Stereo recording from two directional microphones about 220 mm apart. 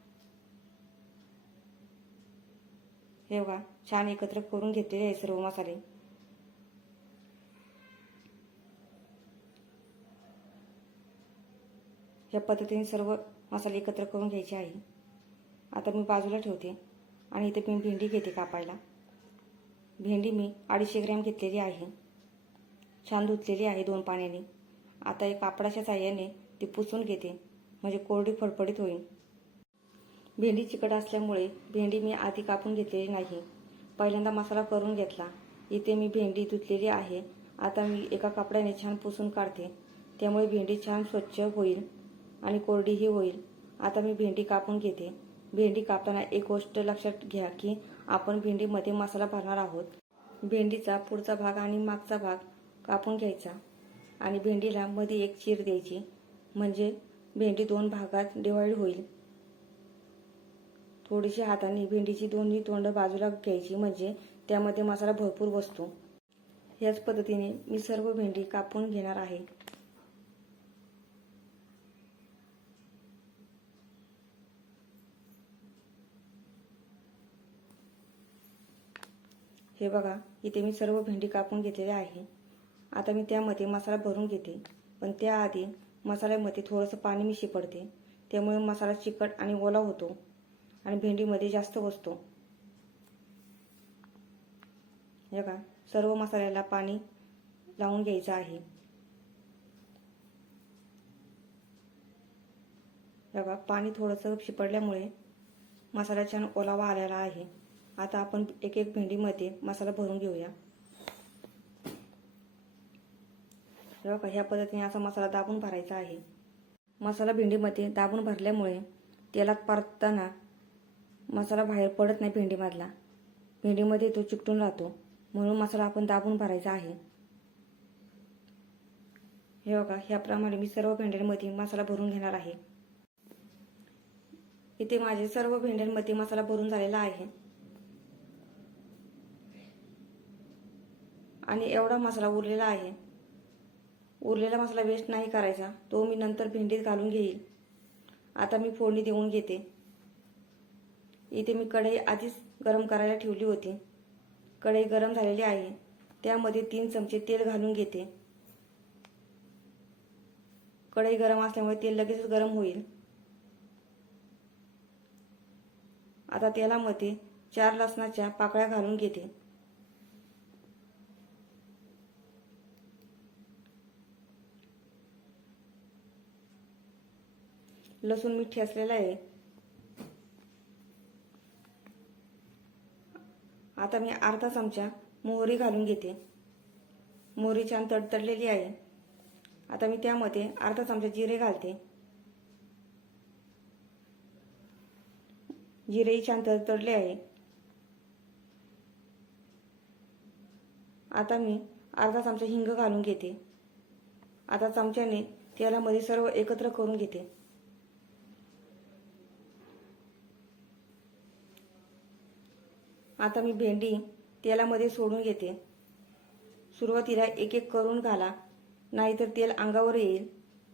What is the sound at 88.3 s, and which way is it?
A woman's voice, 30° right (ahead or behind).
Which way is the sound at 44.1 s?
30° right (ahead or behind).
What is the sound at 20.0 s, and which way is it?
A woman's voice, 30° right (ahead or behind).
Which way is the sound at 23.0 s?
30° right (ahead or behind).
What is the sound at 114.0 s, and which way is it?
Speech, 30° right (ahead or behind).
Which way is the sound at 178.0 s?
30° right (ahead or behind).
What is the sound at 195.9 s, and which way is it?
A woman's voice, 30° right (ahead or behind).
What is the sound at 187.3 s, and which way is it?
A woman's voice, 30° right (ahead or behind).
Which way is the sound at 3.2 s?
30° right (ahead or behind).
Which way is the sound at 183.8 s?
30° right (ahead or behind).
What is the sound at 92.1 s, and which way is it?
Speech, 45° right (ahead or behind).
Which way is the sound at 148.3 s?
30° right (ahead or behind).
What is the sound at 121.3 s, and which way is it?
Speech, 25° right (ahead or behind).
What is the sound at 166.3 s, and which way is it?
A woman's voice, 30° right (ahead or behind).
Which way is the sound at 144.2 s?
30° right (ahead or behind).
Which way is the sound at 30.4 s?
30° right (ahead or behind).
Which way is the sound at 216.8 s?
30° right (ahead or behind).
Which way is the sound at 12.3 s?
30° right (ahead or behind).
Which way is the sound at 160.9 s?
30° right (ahead or behind).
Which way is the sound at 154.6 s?
30° right (ahead or behind).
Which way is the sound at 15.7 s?
30° right (ahead or behind).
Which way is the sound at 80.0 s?
30° right (ahead or behind).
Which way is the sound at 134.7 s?
30° right (ahead or behind).